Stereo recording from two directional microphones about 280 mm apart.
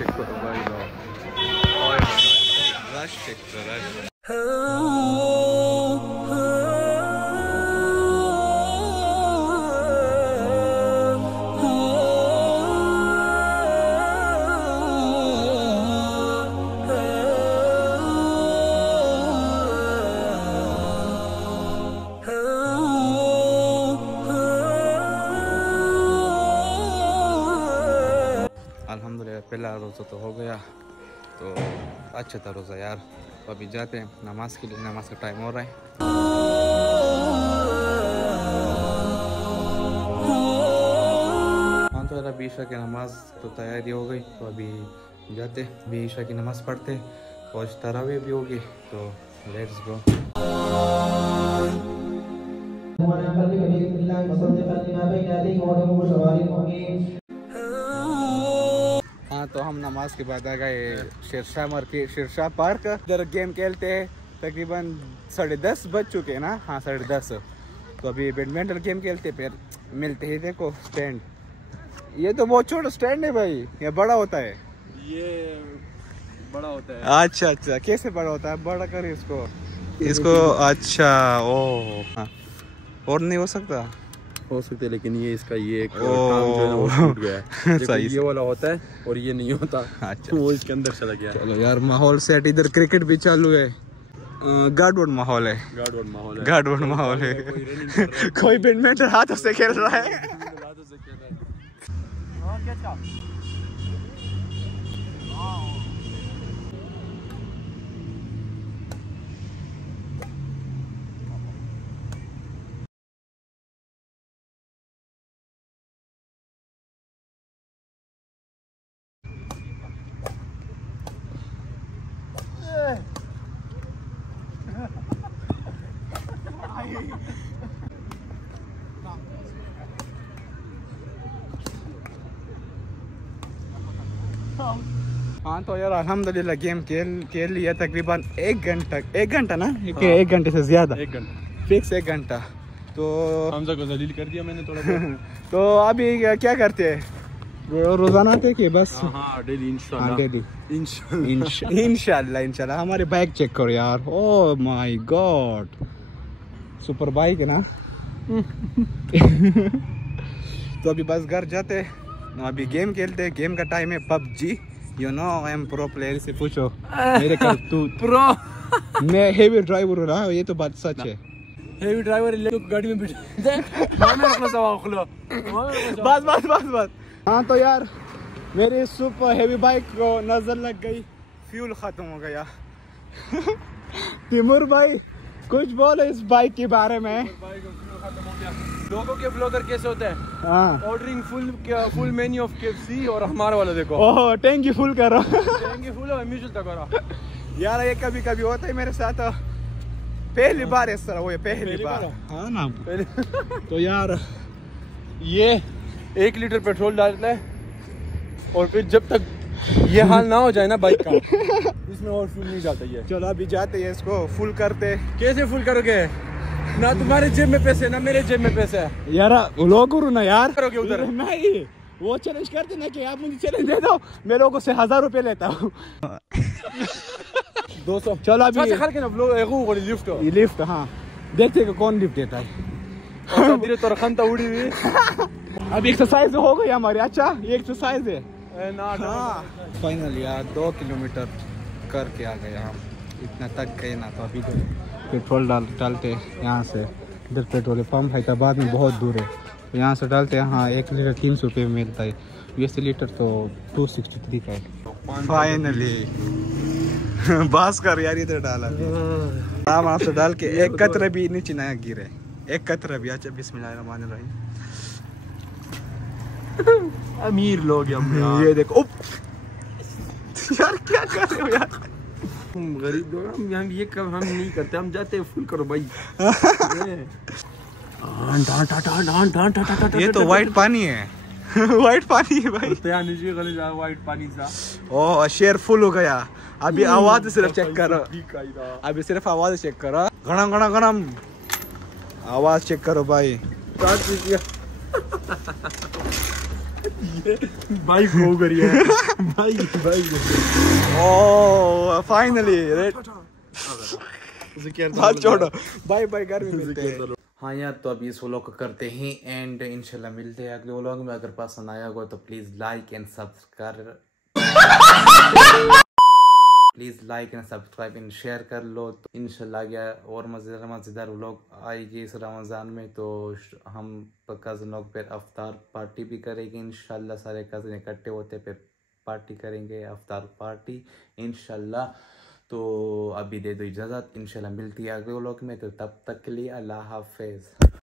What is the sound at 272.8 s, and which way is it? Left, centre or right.
Speech, centre.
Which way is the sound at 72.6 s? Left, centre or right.
Centre.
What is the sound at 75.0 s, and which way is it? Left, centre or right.
Speech, right.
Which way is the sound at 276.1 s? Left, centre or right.
Centre.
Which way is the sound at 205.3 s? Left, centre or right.
Left.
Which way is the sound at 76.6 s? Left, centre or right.
Centre.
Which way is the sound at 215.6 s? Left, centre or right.
Centre.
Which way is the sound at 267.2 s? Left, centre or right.
Centre.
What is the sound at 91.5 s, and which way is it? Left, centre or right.
A man's voice, centre.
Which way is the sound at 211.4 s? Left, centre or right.
Centre.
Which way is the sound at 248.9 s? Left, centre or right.
Centre.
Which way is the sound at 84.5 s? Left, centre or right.
Centre.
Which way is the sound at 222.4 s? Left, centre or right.
Centre.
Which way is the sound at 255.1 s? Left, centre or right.
Centre.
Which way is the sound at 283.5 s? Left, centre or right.
Centre.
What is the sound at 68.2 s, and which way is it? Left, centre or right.
Speech, centre.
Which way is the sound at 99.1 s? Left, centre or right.
Centre.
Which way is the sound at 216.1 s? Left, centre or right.
Centre.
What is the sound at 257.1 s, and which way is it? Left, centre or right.
Speech, centre.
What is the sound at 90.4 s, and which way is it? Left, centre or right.
Speech, right.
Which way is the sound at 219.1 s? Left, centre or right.
Centre.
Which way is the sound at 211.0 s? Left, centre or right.
Left.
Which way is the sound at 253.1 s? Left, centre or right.
Left.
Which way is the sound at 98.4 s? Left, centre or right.
Centre.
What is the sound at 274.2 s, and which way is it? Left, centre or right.
Speech, centre.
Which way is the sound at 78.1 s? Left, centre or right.
Centre.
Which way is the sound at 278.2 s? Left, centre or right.
Centre.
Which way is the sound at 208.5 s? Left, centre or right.
Centre.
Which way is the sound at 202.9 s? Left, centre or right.
Centre.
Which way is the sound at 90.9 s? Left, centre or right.
Right.